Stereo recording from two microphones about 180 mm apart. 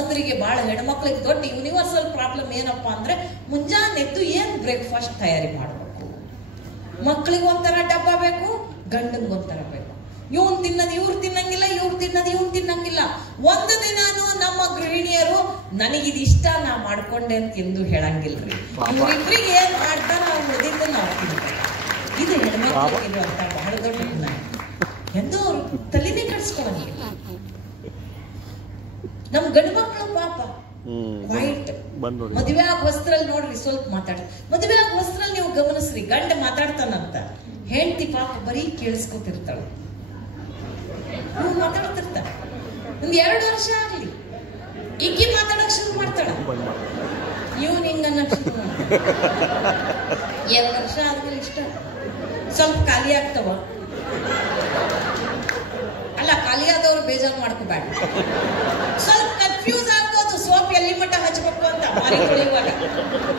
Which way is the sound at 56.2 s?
60° left (ahead or behind).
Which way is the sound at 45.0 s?
60° left (ahead or behind).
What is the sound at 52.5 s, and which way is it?
A woman's voice, 60° left (ahead or behind).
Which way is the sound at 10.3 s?
60° left (ahead or behind).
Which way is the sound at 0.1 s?
60° left (ahead or behind).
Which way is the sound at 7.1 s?
60° left (ahead or behind).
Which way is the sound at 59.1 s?
60° left (ahead or behind).